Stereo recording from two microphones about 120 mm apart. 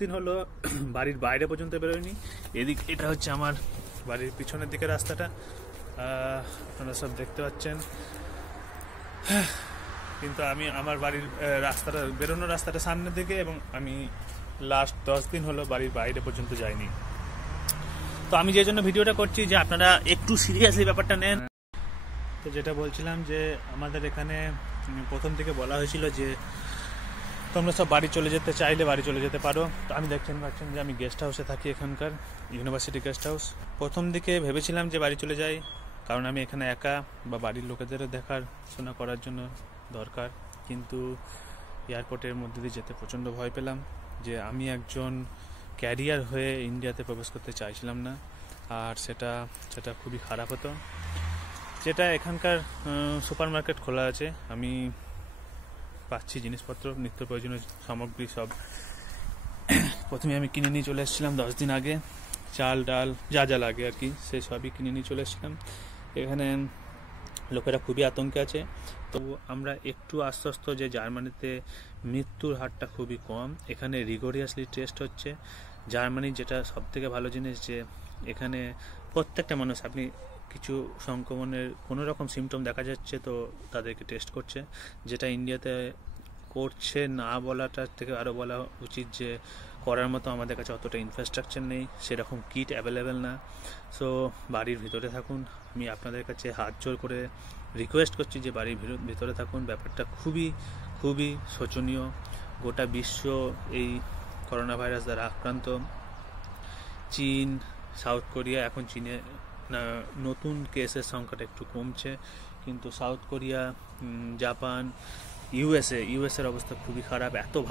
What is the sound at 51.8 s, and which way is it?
Speech, 10° left (ahead or behind).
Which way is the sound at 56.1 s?
5° left (ahead or behind).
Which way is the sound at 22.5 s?
10° left (ahead or behind).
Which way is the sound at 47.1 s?
5° left (ahead or behind).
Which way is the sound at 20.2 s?
25° right (ahead or behind).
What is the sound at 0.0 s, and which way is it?
Speech, 10° left (ahead or behind).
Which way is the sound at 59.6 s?
5° left (ahead or behind).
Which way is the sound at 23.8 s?
5° left (ahead or behind).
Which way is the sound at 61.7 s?
Centre (ahead or behind).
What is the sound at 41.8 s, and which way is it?
Speech, 10° left (ahead or behind).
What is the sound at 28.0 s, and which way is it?
Speech, centre (ahead or behind).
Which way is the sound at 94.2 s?
5° left (ahead or behind).